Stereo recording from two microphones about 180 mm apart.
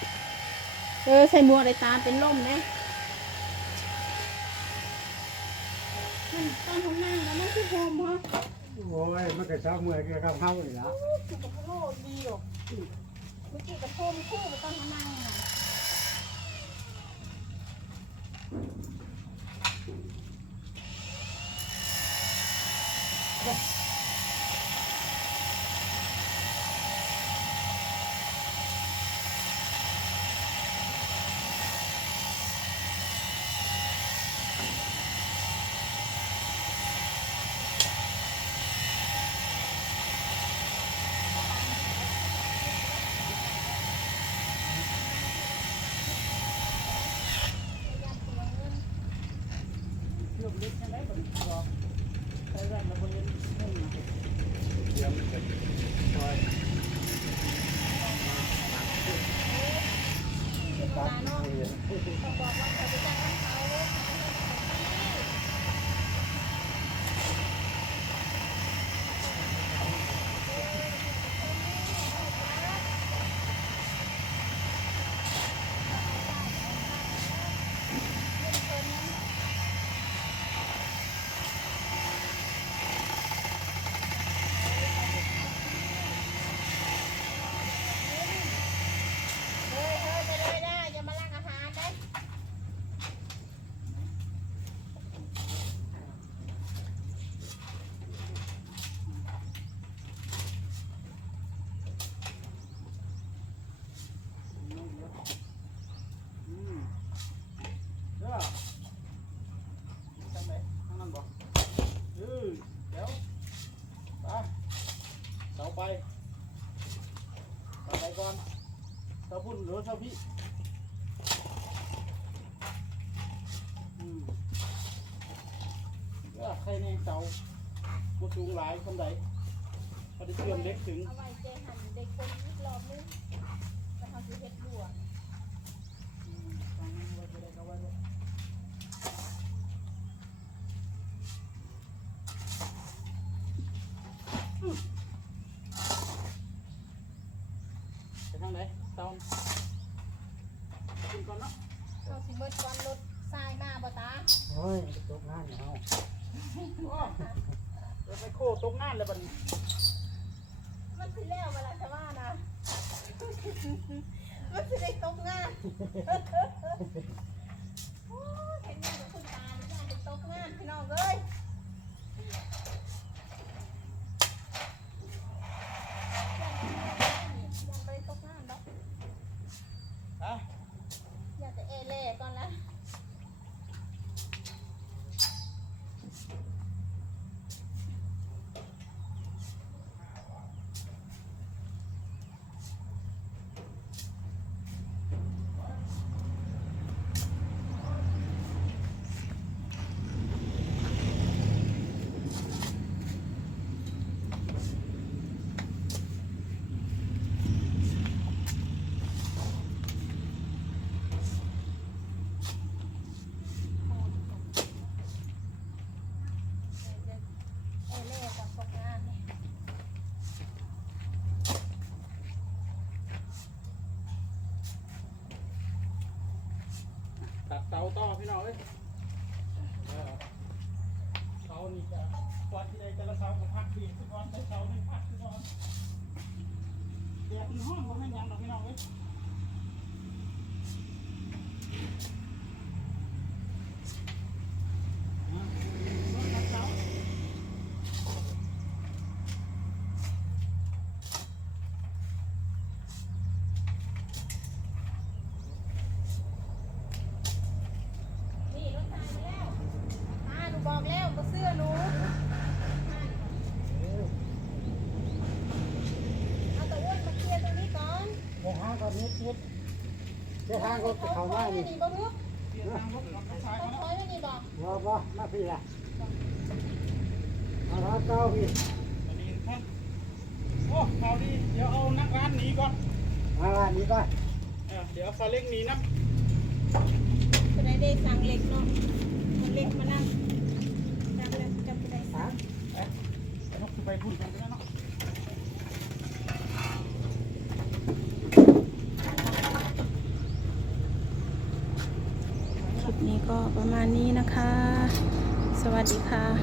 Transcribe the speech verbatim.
เออใส่หมวกในตาเป็นล่มนะมันตอนของนางแล้วมันคือโฮมฮะโอ้ยมันก็ชอบเมื่อยกับเข้าเลยนะคือกับโลดีหรอกเมื่อกี้กับโฮมคู่ตอนของนางอ่ะไปไปก่อนเท่าพุ่นหรือเท่าพี่อืมก็ใครในเตาผู้สูงหลายคนใดพอได้เชื่อมเล็กถึงเอาไว้เจหันเด็กคนนิดรอบนึงจะทำสิเฮ็ดบัวอืมตอนนั้นว่าจะได้ก็ว่าได้ทางไหนเตากินก่อนเนาะเราสิเบิดก่อนรถทรายมาบ่ตาโอ้ยตกงานเอาเราไปโคตกงานเลยบัดนี้มันสิแล้วเวลาจะว่านะมันสิได้ตกงาน เห็นงานของคุณตาในงานเป็นโต๊ะงานพี่น้องเอ้ยยังไปโต๊ะงานเนาะอยากจะเอเล่ก่อนละตัดเตาต่อพี่น้องเลยเตานี่จะวันที่ใดแต่ละเตาก็พักเปลี่ยนทุกวันแต่เตาไม่พักทุกวันเดี๋ยวห้องก็ไม่ยังหรอกพี่น้องเลยบอกแล้วก็เสื้อหนูเอาแต่อ้วนมาเคลียร์ตรงนี้ก่อนเดี๋ยวห้างก่อนนิดนิดเดี๋ยวห้างก็เขาไม่นี่บ่รู้เขาถอยไม่นี่บอกบ่บ่มาพี่ละเอาละเก้าพี่ตอนนี้ท่านโอ้ข่าวดีเดี๋ยวเอานักร้านหนีก่อนนักร้านหนีก่อนเดี๋ยวเขาเล็กหนีนะจะได้ได้สั่งเล็กเนาะเล็กมานั่งไปพูดกันแล้วเนาะคลิปนี้ก็ประมาณนี้นะคะสวัสดีค่ะ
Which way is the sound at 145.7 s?
20° right (ahead or behind).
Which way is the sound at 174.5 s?
5° left (ahead or behind).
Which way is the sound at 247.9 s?
25° right (ahead or behind).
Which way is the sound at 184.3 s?
5° left (ahead or behind).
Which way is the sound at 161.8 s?
20° right (ahead or behind).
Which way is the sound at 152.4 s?
20° right (ahead or behind).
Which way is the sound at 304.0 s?
5° right (ahead or behind).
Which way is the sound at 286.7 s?
55° right (ahead or behind).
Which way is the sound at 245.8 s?
55° right (ahead or behind).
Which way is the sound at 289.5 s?
35° right (ahead or behind).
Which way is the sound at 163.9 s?
15° right (ahead or behind).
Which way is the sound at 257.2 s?
25° right (ahead or behind).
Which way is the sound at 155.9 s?
20° right (ahead or behind).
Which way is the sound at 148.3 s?
15° left (ahead or behind).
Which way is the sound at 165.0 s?
20° right (ahead or behind).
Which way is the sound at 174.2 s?
20° right (ahead or behind).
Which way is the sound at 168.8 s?
5° left (ahead or behind).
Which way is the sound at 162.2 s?
20° right (ahead or behind).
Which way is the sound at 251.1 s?
25° right (ahead or behind).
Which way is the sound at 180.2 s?
Centre (ahead or behind).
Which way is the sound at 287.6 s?
35° right (ahead or behind).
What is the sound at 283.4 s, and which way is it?
Vehicle, 20° right (ahead or behind).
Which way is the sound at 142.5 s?
20° right (ahead or behind).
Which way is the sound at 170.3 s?
15° right (ahead or behind).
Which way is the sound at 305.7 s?
5° right (ahead or behind).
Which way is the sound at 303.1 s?
Centre (ahead or behind).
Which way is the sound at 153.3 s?
15° right (ahead or behind).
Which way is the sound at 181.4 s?
20° right (ahead or behind).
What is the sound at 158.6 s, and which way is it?
Speech, 15° left (ahead or behind).